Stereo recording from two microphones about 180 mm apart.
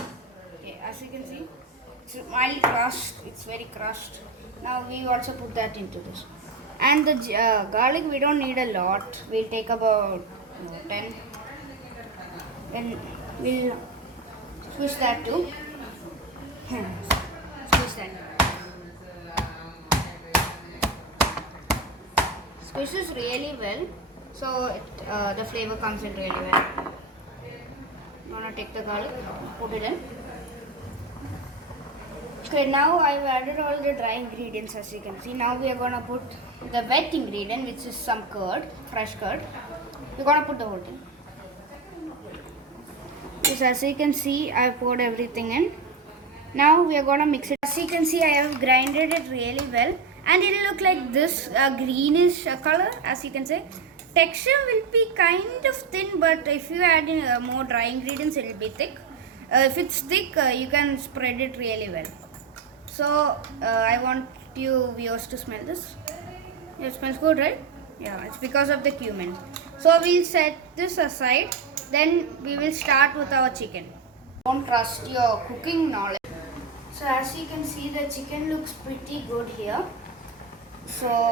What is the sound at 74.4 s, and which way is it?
A woman's voice, 25° right (ahead or behind).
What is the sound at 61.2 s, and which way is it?
A woman's voice, 85° right.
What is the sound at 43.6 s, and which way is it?
A woman's voice, 55° right (ahead or behind).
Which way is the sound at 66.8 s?
85° right.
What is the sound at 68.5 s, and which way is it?
A woman's voice, 80° right.